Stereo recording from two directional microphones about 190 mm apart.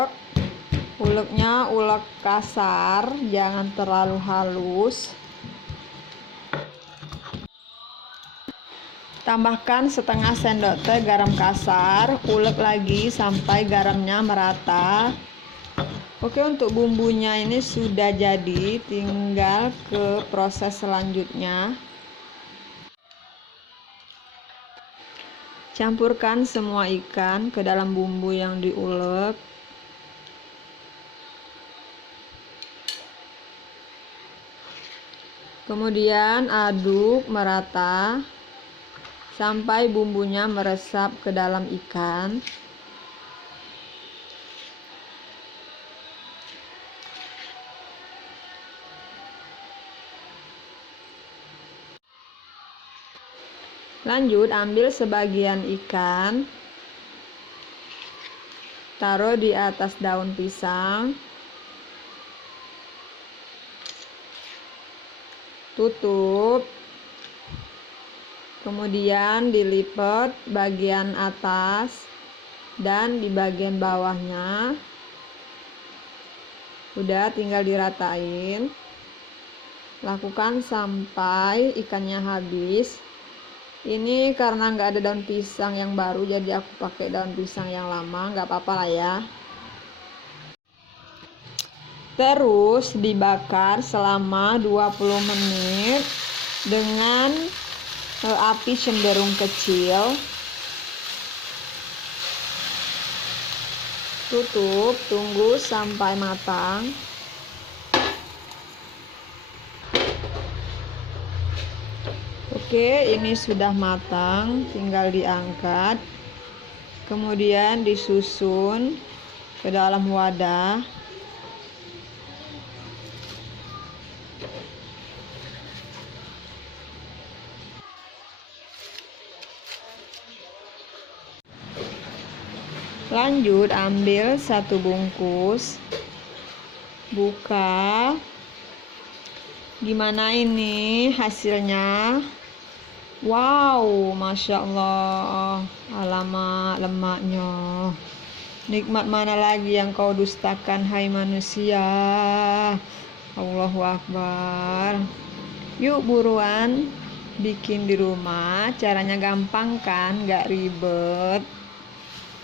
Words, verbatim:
Uleknya ulek kasar, jangan terlalu halus. Tambahkan setengah sendok teh garam kasar, ulek lagi sampai garamnya merata. Oke, untuk bumbunya ini sudah jadi, tinggal ke proses selanjutnya. Campurkan semua ikan ke dalam bumbu yang diulek. Kemudian aduk merata sampai bumbunya meresap ke dalam ikan. Lanjut, ambil sebagian ikan, taruh di atas daun pisang. Tutup, kemudian dilipat bagian atas dan di bagian bawahnya. Udah, tinggal diratain. Lakukan sampai ikannya habis. Ini karena nggak ada daun pisang yang baru, jadi aku pakai daun pisang yang lama, nggak apa-apa lah ya. Terus dibakar selama dua puluh menit dengan api cenderung kecil. Tutup, tunggu sampai matang. Oke, ini sudah matang, tinggal diangkat. Kemudian disusun ke dalam wadah. Lanjut, ambil satu bungkus, buka. Gimana ini hasilnya? Wow, Masya Allah. Alamak, lemaknya. Nikmat mana lagi yang kau dustakan, hai manusia? Allahu Akbar. Yuk buruan bikin di rumah. Caranya gampang kan, gak ribet.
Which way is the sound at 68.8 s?
25° left (ahead or behind).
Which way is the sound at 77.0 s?
25° left (ahead or behind).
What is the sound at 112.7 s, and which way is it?
Speech, 30° left (ahead or behind).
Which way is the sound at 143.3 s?
35° left (ahead or behind).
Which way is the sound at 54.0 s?
25° left (ahead or behind).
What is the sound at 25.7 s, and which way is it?
Speech, 40° left (ahead or behind).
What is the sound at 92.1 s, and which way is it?
A woman's voice, 30° left (ahead or behind).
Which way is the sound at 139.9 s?
35° left (ahead or behind).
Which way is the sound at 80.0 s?
25° left (ahead or behind).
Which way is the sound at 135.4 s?
35° left (ahead or behind).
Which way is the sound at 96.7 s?
30° left (ahead or behind).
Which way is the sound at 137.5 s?
35° left (ahead or behind).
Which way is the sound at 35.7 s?
20° left (ahead or behind).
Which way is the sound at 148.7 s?
35° left (ahead or behind).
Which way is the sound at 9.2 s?
40° left (ahead or behind).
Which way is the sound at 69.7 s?
25° left (ahead or behind).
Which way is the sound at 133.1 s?
35° left (ahead or behind).